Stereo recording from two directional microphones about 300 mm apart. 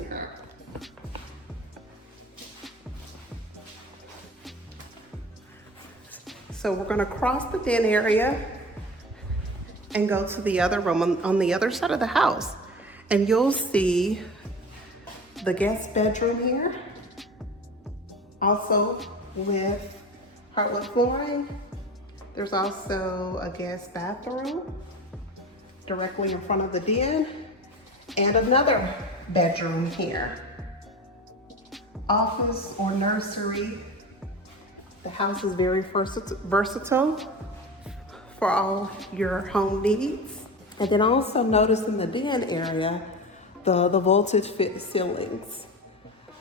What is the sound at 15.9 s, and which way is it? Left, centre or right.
A woman's voice, left.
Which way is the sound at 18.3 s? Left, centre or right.
Left.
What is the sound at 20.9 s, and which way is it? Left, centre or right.
A woman's voice, centre.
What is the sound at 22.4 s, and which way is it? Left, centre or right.
A woman's voice, centre.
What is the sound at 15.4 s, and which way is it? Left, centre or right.
A woman's voice, centre.